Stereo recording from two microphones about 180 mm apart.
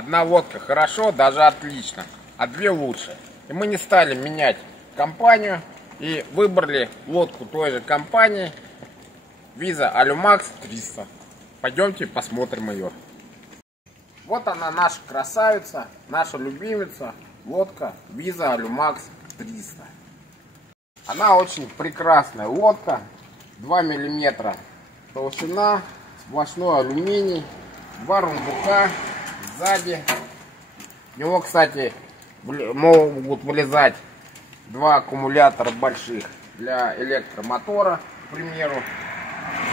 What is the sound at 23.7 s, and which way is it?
A man's voice, 30° left (ahead or behind).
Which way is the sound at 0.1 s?
5° left (ahead or behind).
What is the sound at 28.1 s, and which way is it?
Speech, 15° left (ahead or behind).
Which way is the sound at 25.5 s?
25° left (ahead or behind).